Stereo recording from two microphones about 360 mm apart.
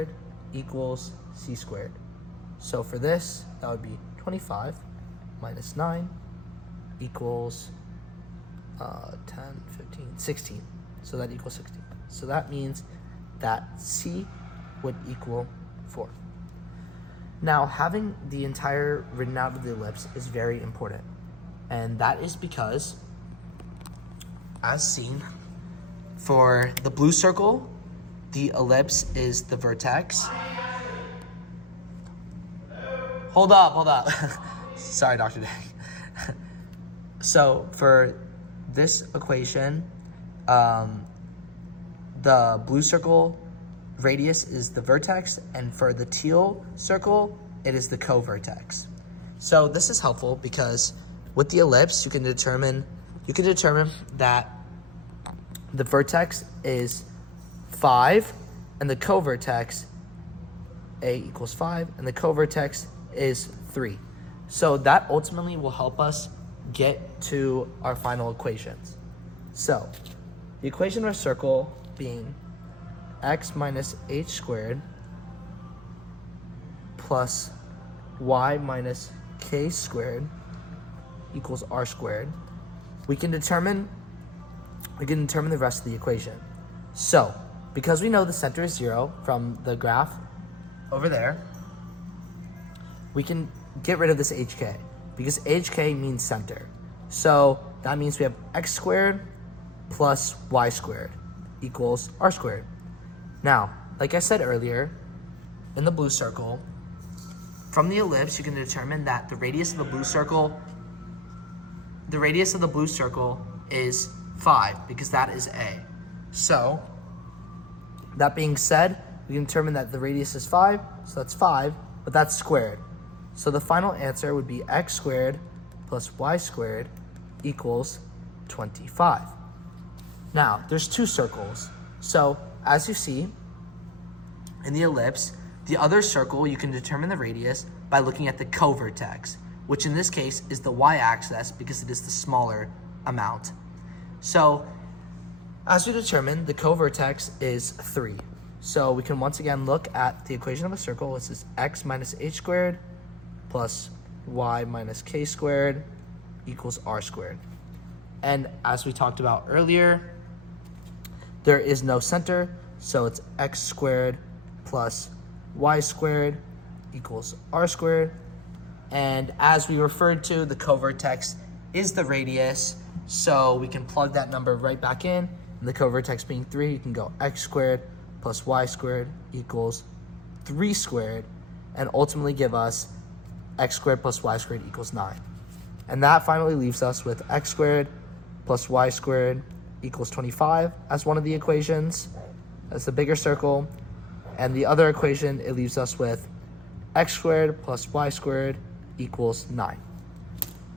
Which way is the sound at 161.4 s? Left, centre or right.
Centre.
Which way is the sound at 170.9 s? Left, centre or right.
Centre.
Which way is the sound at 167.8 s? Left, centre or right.
Centre.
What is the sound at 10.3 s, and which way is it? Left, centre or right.
Speech, centre.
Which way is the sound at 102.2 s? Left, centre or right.
Centre.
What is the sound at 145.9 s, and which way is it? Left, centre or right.
Speech, centre.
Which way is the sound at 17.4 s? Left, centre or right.
Centre.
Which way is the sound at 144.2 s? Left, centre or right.
Centre.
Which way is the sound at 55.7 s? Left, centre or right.
Centre.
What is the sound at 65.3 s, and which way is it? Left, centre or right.
A man's voice, centre.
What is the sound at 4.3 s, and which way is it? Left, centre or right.
Speech, centre.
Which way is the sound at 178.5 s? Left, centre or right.
Centre.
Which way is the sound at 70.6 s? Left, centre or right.
Centre.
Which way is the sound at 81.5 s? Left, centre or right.
Centre.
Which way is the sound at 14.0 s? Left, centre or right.
Centre.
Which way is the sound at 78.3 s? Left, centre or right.
Centre.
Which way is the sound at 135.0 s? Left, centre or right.
Centre.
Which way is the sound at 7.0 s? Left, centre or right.
Centre.